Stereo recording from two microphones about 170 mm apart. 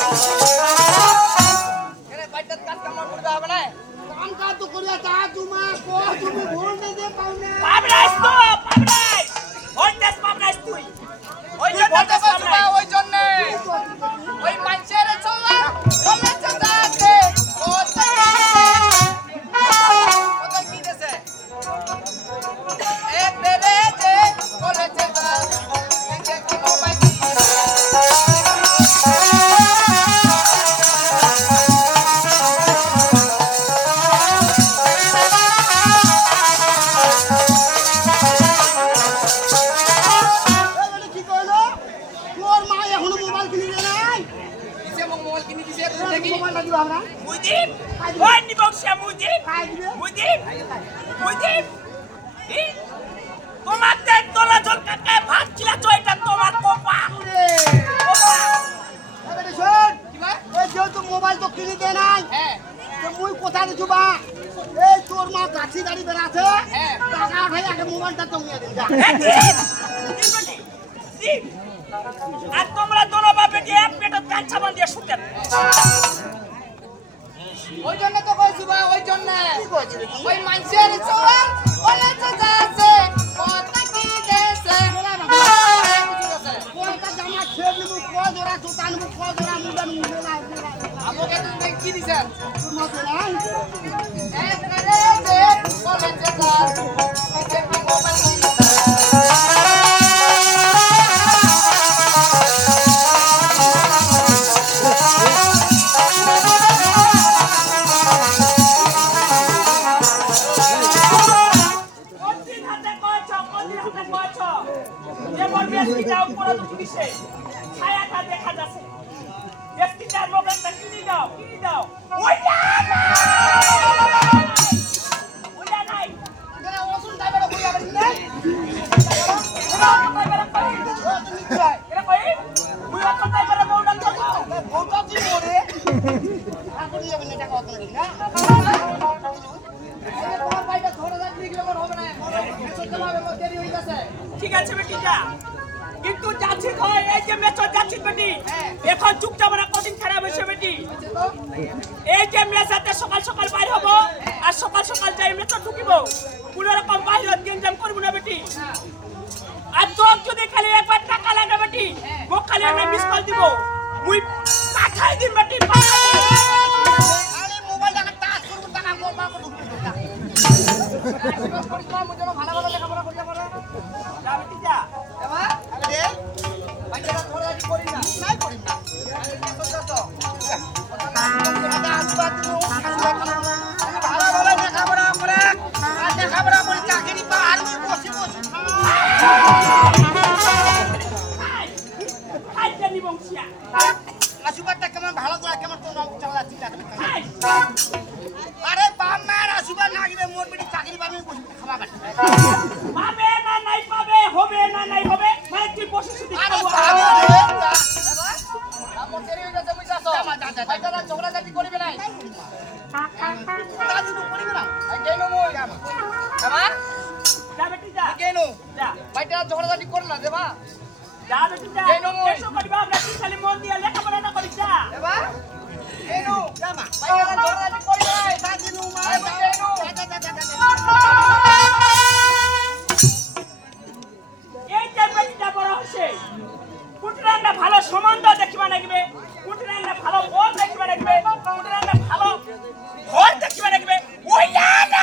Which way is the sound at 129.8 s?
15° right (ahead or behind).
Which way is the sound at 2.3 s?
10° left (ahead or behind).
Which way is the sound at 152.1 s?
10° right (ahead or behind).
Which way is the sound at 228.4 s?
5° right (ahead or behind).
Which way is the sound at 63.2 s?
5° left (ahead or behind).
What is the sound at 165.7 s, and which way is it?
Music, 10° right (ahead or behind).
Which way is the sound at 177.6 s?
Centre (ahead or behind).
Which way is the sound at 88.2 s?
5° right (ahead or behind).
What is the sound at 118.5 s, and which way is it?
Speech, 15° right (ahead or behind).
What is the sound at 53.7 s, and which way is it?
Speech, 5° left (ahead or behind).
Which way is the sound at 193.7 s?
5° right (ahead or behind).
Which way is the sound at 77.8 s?
20° right (ahead or behind).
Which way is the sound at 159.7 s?
15° right (ahead or behind).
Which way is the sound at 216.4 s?
5° left (ahead or behind).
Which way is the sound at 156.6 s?
10° right (ahead or behind).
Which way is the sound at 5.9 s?
25° right (ahead or behind).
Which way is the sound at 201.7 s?
10° right (ahead or behind).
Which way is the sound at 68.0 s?
5° right (ahead or behind).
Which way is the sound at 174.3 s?
15° right (ahead or behind).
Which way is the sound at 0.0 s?
5° right (ahead or behind).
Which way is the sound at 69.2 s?
10° left (ahead or behind).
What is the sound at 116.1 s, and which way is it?
Speech, 15° right (ahead or behind).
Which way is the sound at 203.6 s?
15° right (ahead or behind).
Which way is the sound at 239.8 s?
10° left (ahead or behind).